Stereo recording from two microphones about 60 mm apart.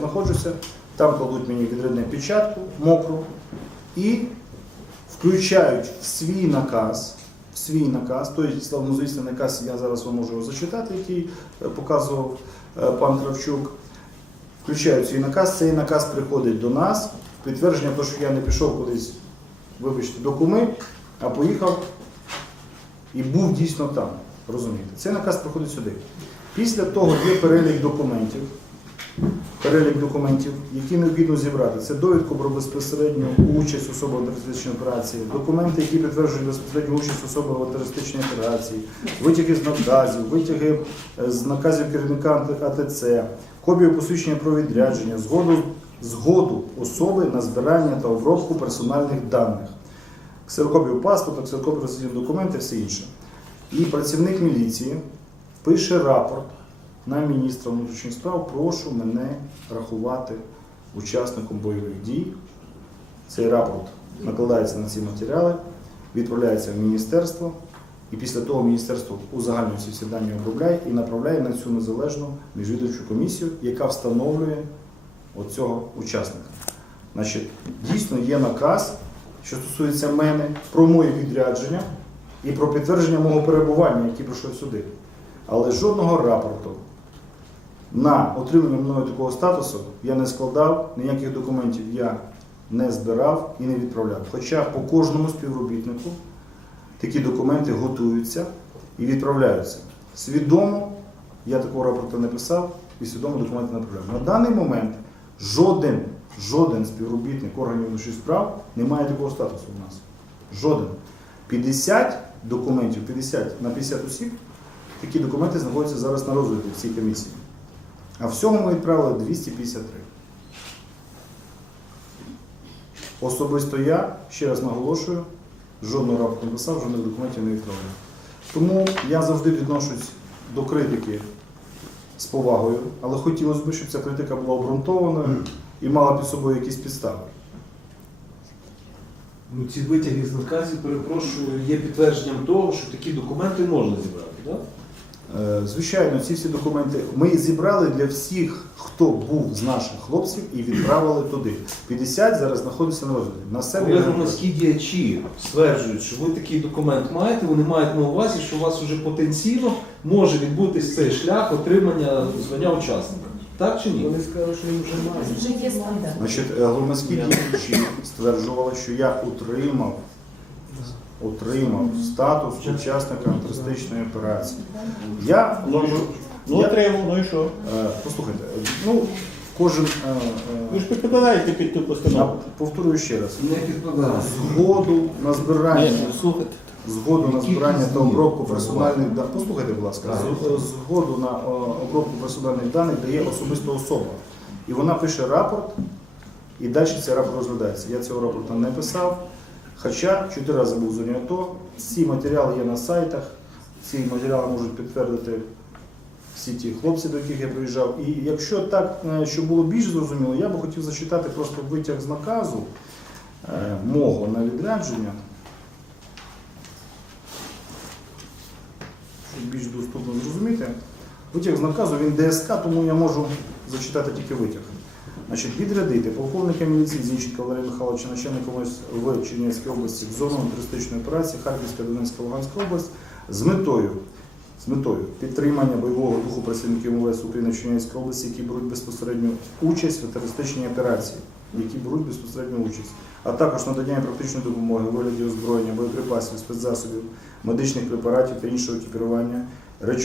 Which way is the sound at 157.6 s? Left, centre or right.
Centre.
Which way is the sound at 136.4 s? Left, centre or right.
Centre.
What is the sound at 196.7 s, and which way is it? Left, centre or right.
A man's voice, centre.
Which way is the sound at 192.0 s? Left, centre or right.
Centre.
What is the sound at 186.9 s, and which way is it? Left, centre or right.
A man's voice, centre.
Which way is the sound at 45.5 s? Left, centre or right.
Centre.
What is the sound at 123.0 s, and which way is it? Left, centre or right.
Speech, centre.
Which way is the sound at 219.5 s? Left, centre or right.
Centre.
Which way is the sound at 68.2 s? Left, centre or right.
Centre.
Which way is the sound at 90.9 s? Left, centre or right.
Centre.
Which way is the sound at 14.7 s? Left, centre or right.
Centre.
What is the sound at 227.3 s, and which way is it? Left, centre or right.
A man's voice, centre.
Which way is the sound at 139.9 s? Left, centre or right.
Centre.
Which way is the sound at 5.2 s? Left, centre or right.
Centre.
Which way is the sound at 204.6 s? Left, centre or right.
Centre.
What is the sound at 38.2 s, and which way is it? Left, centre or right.
A man's voice, centre.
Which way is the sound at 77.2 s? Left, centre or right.
Centre.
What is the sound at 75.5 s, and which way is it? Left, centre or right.
A man's voice, centre.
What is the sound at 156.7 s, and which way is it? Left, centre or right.
Speech, left.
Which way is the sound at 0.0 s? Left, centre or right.
Centre.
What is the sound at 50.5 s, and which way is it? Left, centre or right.
Speech, centre.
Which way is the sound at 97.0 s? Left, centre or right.
Centre.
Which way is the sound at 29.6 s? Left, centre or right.
Centre.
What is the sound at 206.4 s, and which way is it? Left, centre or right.
A man's voice, centre.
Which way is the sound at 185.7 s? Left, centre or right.
Left.